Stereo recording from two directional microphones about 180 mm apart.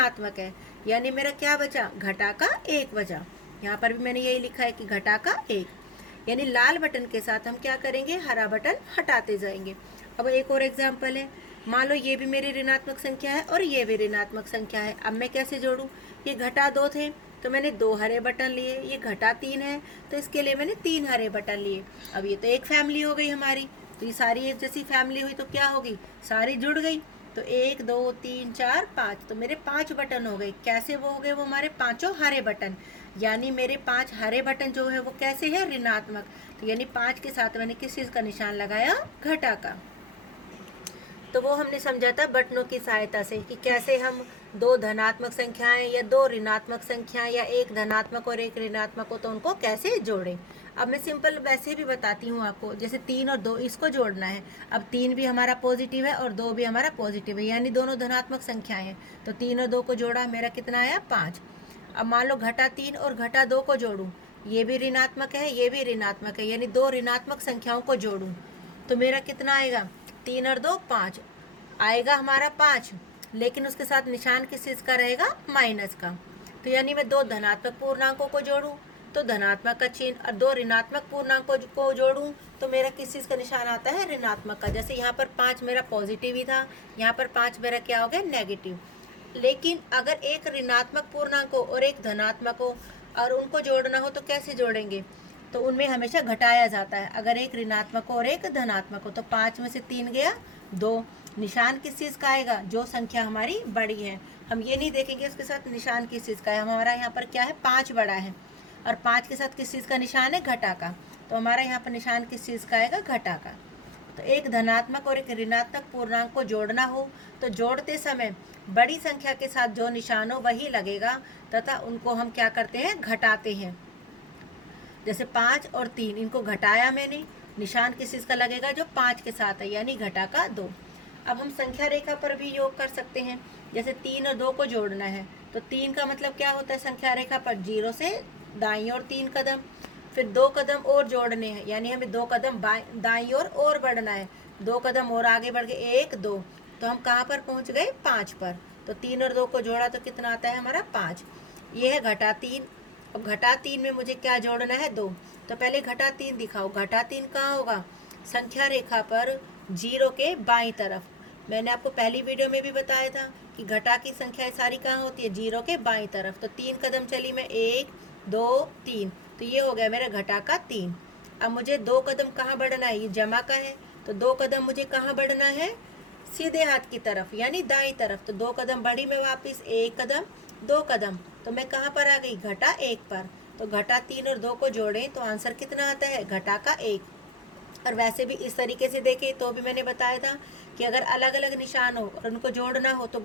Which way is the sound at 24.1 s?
45° left (ahead or behind).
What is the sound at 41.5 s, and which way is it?
A woman's voice, 55° left (ahead or behind).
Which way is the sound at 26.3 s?
55° left (ahead or behind).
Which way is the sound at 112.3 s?
45° left (ahead or behind).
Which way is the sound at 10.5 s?
55° left (ahead or behind).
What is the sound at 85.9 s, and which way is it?
A woman's voice, 45° left (ahead or behind).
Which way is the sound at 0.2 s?
45° left (ahead or behind).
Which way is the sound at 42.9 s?
55° left (ahead or behind).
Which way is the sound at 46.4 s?
55° left (ahead or behind).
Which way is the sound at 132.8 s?
50° left (ahead or behind).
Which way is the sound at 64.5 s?
50° left (ahead or behind).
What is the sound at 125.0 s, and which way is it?
A woman's voice, 45° left (ahead or behind).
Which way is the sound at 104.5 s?
35° left (ahead or behind).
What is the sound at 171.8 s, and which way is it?
A woman's voice, 40° left (ahead or behind).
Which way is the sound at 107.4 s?
40° left (ahead or behind).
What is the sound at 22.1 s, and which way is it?
A woman's voice, 45° left (ahead or behind).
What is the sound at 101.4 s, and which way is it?
A woman's voice, 40° left (ahead or behind).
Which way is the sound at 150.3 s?
45° left (ahead or behind).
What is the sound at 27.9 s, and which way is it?
A woman's voice, 50° left (ahead or behind).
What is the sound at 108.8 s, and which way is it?
A woman's voice, 40° left (ahead or behind).